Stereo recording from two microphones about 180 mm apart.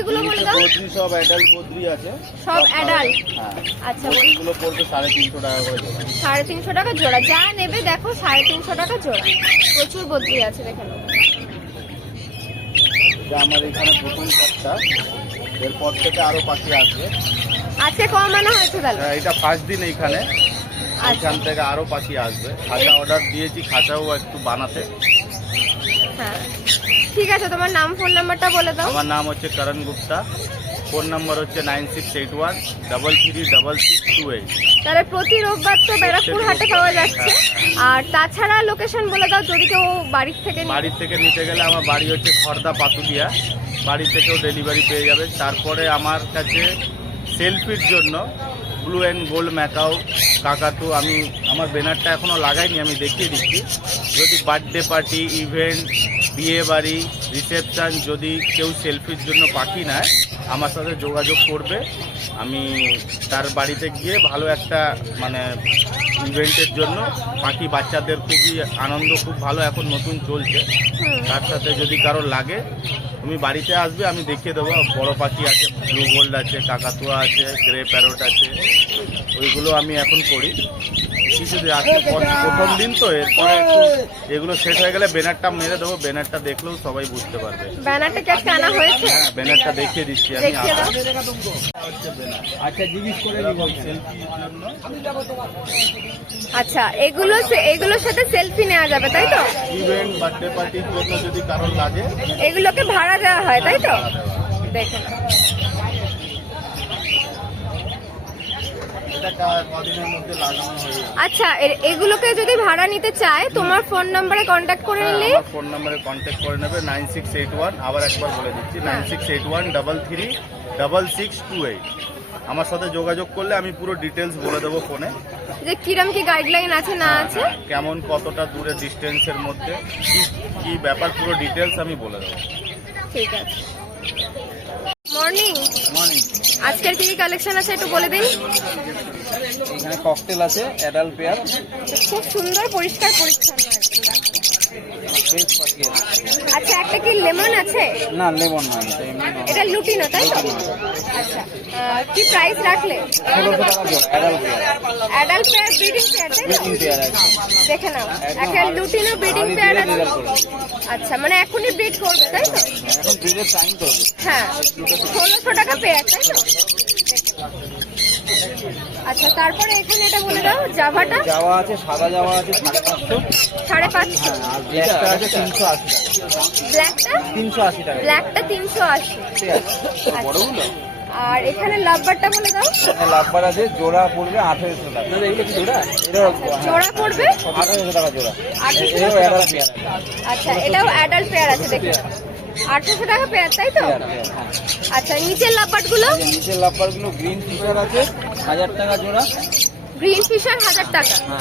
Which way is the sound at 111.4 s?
5° right (ahead or behind).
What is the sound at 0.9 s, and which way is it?
Speech, 15° left (ahead or behind).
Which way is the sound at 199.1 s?
30° right (ahead or behind).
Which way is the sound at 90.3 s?
5° right (ahead or behind).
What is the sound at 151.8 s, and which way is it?
Speech, 5° right (ahead or behind).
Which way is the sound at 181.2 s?
10° right (ahead or behind).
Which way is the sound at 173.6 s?
5° right (ahead or behind).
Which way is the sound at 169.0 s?
20° right (ahead or behind).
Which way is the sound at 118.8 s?
10° right (ahead or behind).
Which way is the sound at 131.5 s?
5° right (ahead or behind).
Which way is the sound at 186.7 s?
5° right (ahead or behind).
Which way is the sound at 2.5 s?
10° right (ahead or behind).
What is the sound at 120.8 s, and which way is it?
A man's voice, 10° right (ahead or behind).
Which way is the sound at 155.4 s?
75° right (ahead or behind).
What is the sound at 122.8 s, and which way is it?
A man's voice, 5° right (ahead or behind).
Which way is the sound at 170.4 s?
10° right (ahead or behind).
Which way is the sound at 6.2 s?
5° right (ahead or behind).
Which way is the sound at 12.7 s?
5° right (ahead or behind).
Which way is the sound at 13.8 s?
20° right (ahead or behind).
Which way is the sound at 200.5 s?
15° right (ahead or behind).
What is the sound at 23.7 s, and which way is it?
Speech, 5° left (ahead or behind).